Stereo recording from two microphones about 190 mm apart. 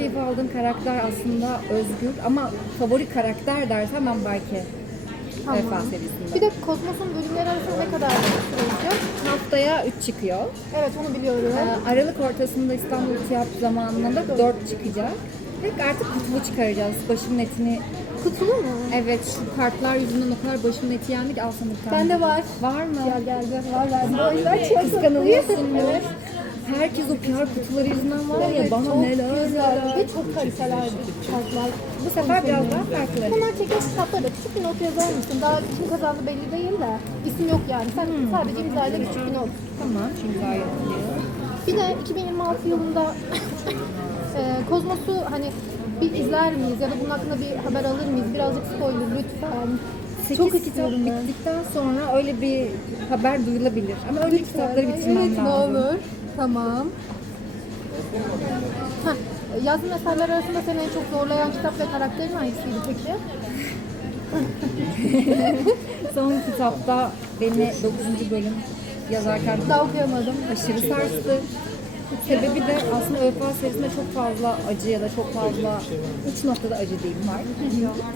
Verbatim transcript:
Keyif aldığım karakter aslında Özgür ama favori karakter dersen ben belki tamam. Vefa serisinde. Bir de Kozmos'un bölümleri arasında ne kadar sürüyor? Haftaya üç çıkıyor. Evet, onu biliyorum. Ee, Aralık ortasında İstanbul Tiyatro zamanında da dört çıkacak. Ve artık kutulu çıkaracağız. Başımın etini... Kutulu mu? Evet, şu kartlar yüzünden o kadar başımın eti yendi ki al sana bir tane. Bende var. Var mı? Gel gel gel. Var var. O yüzden kıskanılıyorsun. Evet. Herkes o P R kutuları yüzünden var ya, evet, bana neler neler. Ve çok kalitelerdi kartlar. Bu sefer biraz daha farklı. Bunlar çekiş kitapları da küçük bir not yazar mısın? Daha kim kazandı belli değil de isim yok yani. Sen hmm. sadece imzayla küçük bir not. Tamam, imza yapılıyor. Bir de iki bin yirmi altı yılında e, Kozmos'u hani bir izler miyiz ya da bunun hakkında bir haber alır mıyız? Birazcık spoiler lütfen. Çok kitap bittikten sonra öyle bir haber duyulabilir. Ama öyle lütfen, kitapları bitirmem evet, lazım. Ne olur. Tamam. Heh, yazdığın eserler arasında seni en çok zorlayan kitap ve karakterin hangisiydi peki? Son kitapta beni dokuzuncu bölüm yazarken daha okuyamadım. Aşırı sarstı. Sebebi de aslında ÖFA serisinde çok fazla acı ya da çok fazla uç noktada acı değil var.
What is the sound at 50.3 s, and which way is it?
Speech, 10° left (ahead or behind).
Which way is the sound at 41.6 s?
20° right (ahead or behind).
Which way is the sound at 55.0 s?
15° right (ahead or behind).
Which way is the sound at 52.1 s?
10° left (ahead or behind).